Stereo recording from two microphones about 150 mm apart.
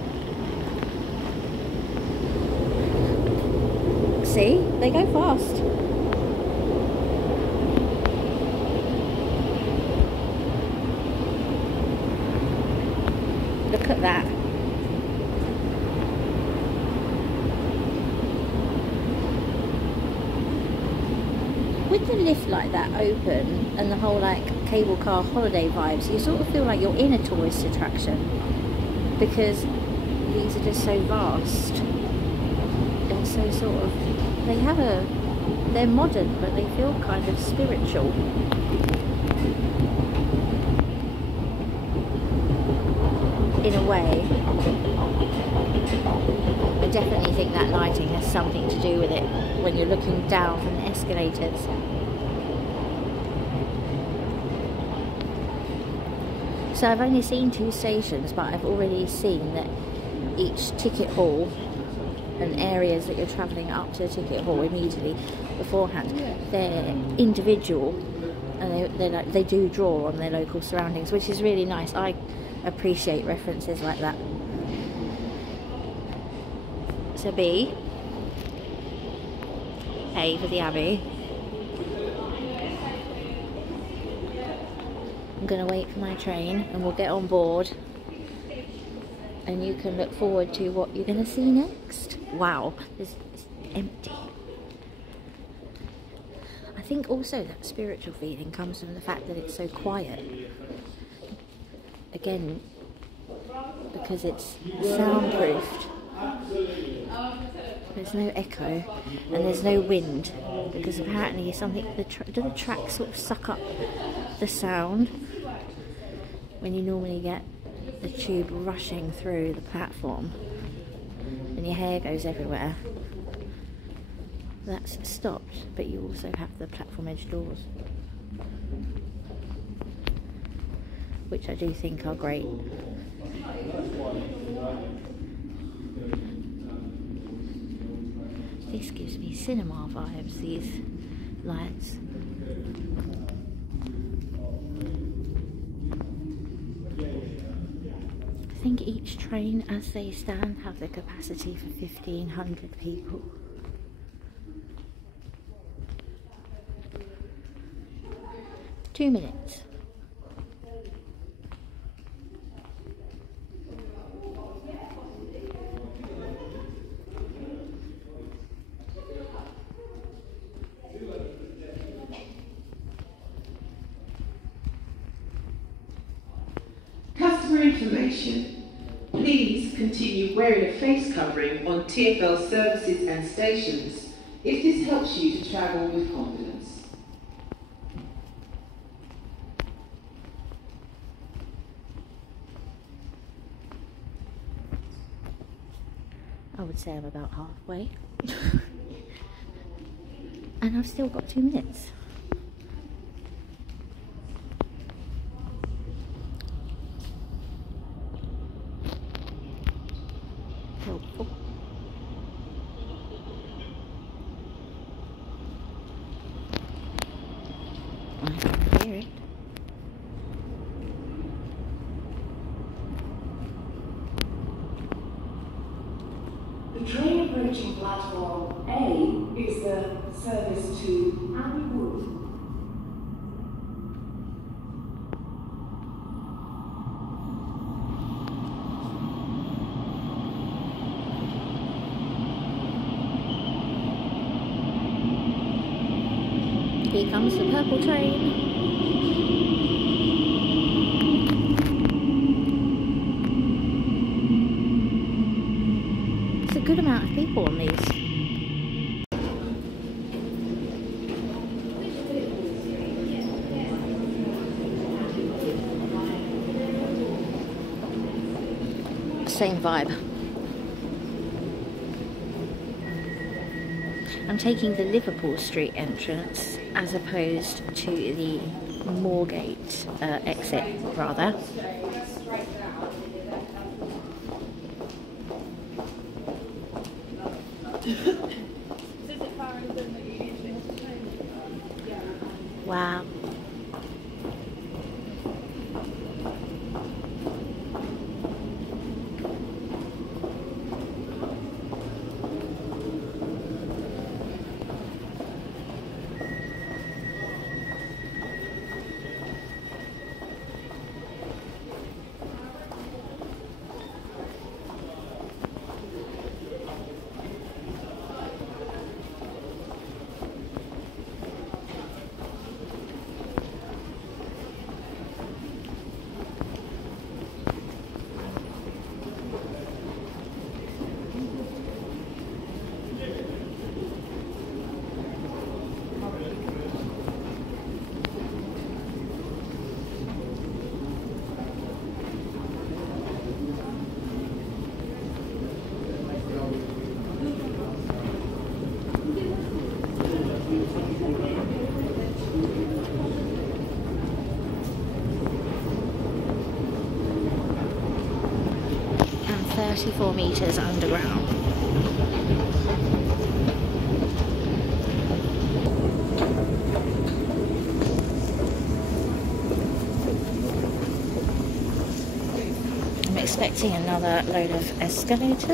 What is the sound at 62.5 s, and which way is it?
Speech, 20° right (ahead or behind).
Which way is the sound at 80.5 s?
10° right (ahead or behind).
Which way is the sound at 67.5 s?
10° right (ahead or behind).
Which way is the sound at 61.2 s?
20° right (ahead or behind).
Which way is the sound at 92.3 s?
15° right (ahead or behind).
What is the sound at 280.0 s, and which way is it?
A woman's voice, 10° right (ahead or behind).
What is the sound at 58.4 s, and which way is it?
Speech, 20° right (ahead or behind).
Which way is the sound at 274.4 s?
5° right (ahead or behind).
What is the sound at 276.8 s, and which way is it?
Speech, 5° right (ahead or behind).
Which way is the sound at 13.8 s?
15° right (ahead or behind).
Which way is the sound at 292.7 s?
10° right (ahead or behind).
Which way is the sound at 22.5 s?
20° right (ahead or behind).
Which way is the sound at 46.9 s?
20° right (ahead or behind).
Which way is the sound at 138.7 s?
5° right (ahead or behind).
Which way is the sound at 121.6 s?
20° right (ahead or behind).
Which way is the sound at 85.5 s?
20° right (ahead or behind).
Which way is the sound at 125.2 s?
15° right (ahead or behind).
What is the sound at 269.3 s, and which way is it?
Speech, centre (ahead or behind).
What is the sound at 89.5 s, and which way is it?
A woman's voice, centre (ahead or behind).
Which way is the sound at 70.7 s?
15° right (ahead or behind).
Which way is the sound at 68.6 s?
20° right (ahead or behind).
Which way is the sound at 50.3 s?
20° right (ahead or behind).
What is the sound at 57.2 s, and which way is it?
Speech, 50° right (ahead or behind).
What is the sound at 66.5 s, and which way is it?
Speech, 20° right (ahead or behind).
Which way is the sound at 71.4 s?
5° right (ahead or behind).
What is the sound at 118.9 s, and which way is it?
A woman's voice, 10° right (ahead or behind).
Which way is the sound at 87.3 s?
5° right (ahead or behind).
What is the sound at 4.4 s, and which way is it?
A woman's voice, 15° right (ahead or behind).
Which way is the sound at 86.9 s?
25° right (ahead or behind).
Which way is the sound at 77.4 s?
55° right (ahead or behind).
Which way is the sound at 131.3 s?
15° right (ahead or behind).